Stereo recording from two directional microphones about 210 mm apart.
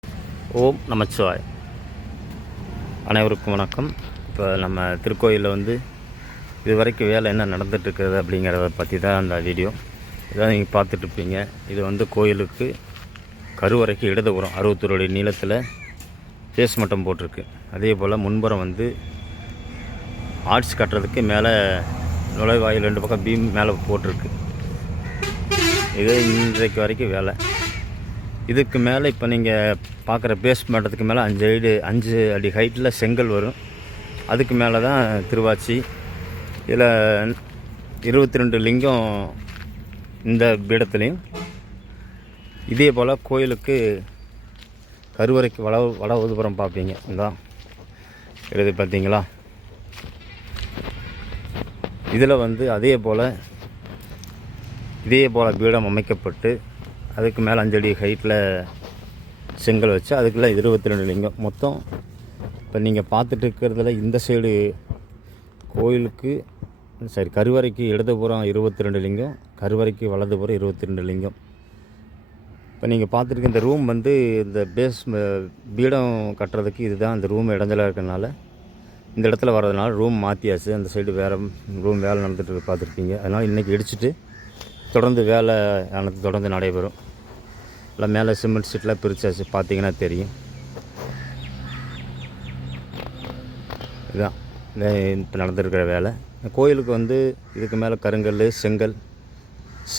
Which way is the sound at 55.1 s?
10° right (ahead or behind).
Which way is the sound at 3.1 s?
5° right (ahead or behind).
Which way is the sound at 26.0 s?
10° right (ahead or behind).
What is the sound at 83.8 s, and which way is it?
Speech, 20° right (ahead or behind).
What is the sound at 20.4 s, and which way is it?
Speech, 5° right (ahead or behind).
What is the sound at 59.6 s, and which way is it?
Speech, 20° right (ahead or behind).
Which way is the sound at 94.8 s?
10° right (ahead or behind).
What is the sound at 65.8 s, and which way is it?
Speech, 15° right (ahead or behind).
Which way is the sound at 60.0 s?
15° right (ahead or behind).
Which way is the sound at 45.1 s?
5° right (ahead or behind).